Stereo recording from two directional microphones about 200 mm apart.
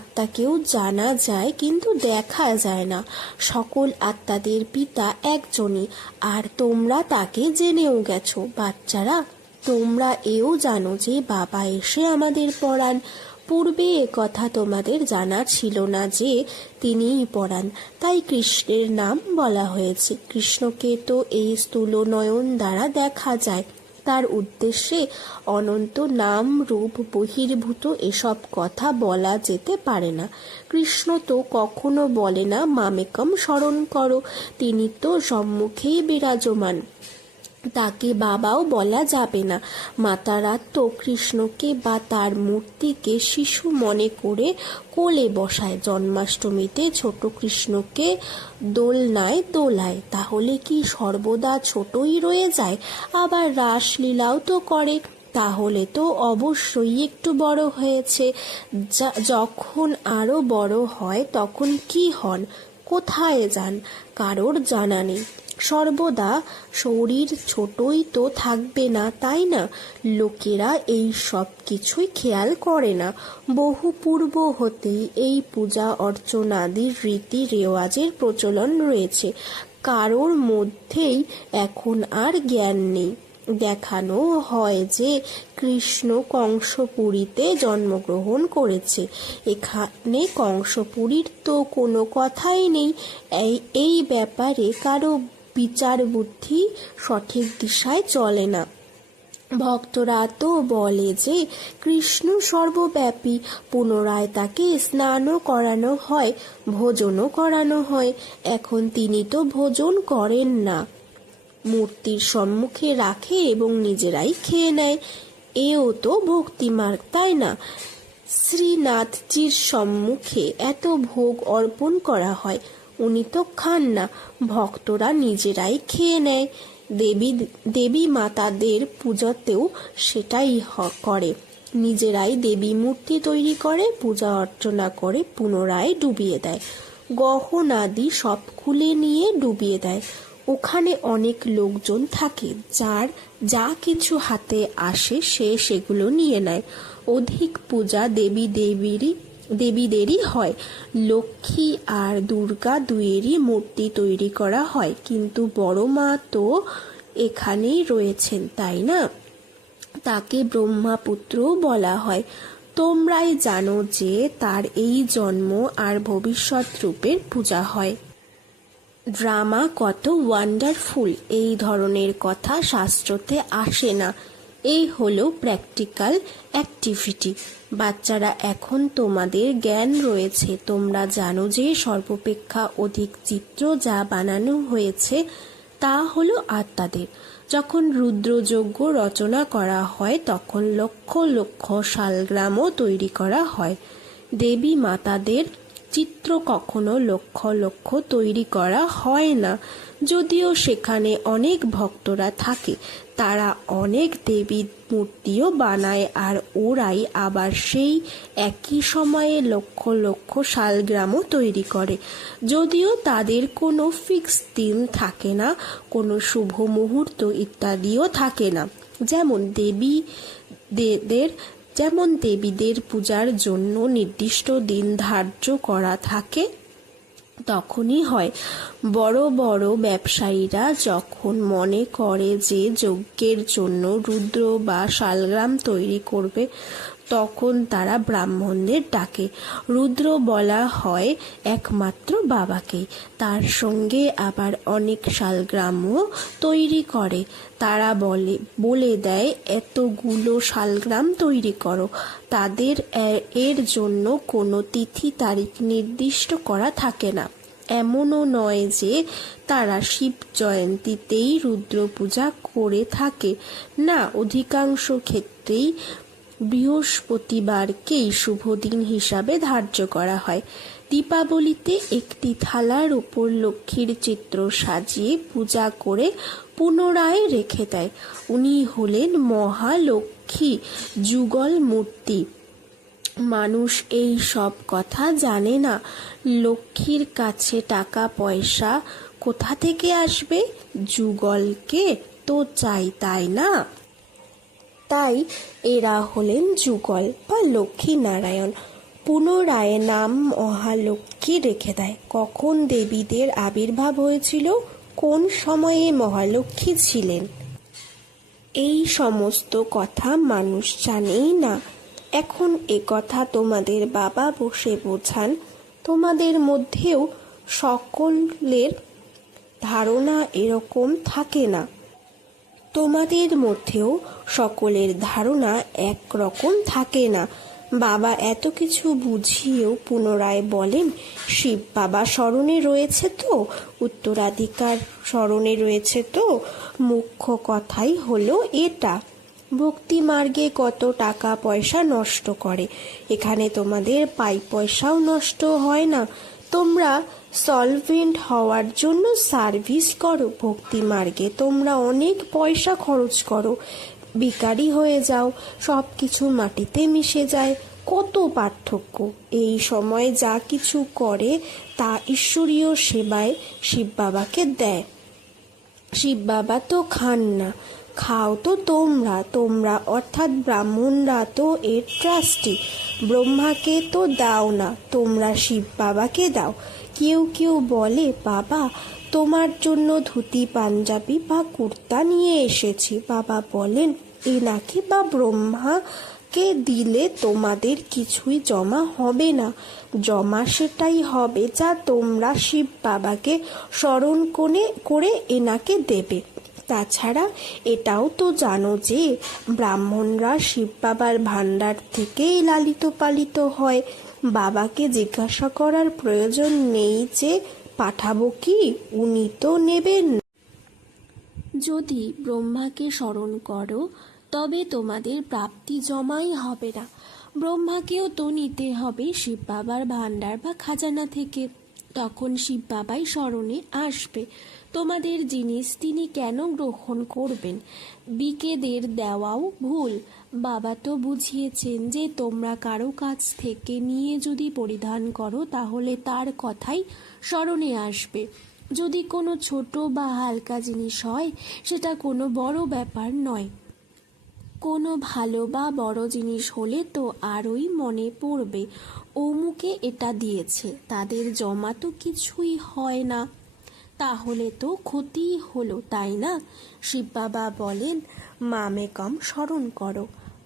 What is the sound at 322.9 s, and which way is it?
Speech, 25° right (ahead or behind).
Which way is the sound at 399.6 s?
25° right (ahead or behind).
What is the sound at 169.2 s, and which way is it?
A woman's voice, 25° right (ahead or behind).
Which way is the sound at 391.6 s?
20° right (ahead or behind).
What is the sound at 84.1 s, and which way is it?
Speech, 15° right (ahead or behind).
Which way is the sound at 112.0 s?
20° right (ahead or behind).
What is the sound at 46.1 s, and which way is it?
A woman's voice, 25° right (ahead or behind).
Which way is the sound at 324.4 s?
25° right (ahead or behind).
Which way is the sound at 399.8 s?
5° right (ahead or behind).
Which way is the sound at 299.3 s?
25° right (ahead or behind).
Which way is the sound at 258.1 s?
30° right (ahead or behind).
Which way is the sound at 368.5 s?
20° right (ahead or behind).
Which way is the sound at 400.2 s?
25° right (ahead or behind).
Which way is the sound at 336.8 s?
20° right (ahead or behind).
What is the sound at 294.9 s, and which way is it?
A woman's voice, 20° right (ahead or behind).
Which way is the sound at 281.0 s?
25° right (ahead or behind).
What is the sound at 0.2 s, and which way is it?
Speech, 20° right (ahead or behind).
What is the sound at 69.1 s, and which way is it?
Speech, 20° right (ahead or behind).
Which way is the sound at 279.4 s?
25° right (ahead or behind).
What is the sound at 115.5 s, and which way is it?
A woman's voice, 20° right (ahead or behind).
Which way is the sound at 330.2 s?
30° right (ahead or behind).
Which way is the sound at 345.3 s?
20° right (ahead or behind).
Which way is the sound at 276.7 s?
20° right (ahead or behind).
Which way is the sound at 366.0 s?
25° right (ahead or behind).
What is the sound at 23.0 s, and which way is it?
Speech, 20° right (ahead or behind).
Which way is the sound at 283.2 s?
25° right (ahead or behind).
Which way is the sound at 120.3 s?
25° right (ahead or behind).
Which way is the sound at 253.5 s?
30° right (ahead or behind).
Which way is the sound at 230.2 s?
25° right (ahead or behind).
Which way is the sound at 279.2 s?
15° right (ahead or behind).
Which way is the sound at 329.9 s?
15° right (ahead or behind).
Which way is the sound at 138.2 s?
20° right (ahead or behind).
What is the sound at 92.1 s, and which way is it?
A woman's voice, 20° right (ahead or behind).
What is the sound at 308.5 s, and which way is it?
A woman's voice, 30° right (ahead or behind).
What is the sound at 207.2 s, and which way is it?
Speech, 30° right (ahead or behind).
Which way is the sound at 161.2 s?
30° right (ahead or behind).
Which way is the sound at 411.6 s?
25° right (ahead or behind).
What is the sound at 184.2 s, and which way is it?
Speech, 20° right (ahead or behind).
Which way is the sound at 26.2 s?
20° right (ahead or behind).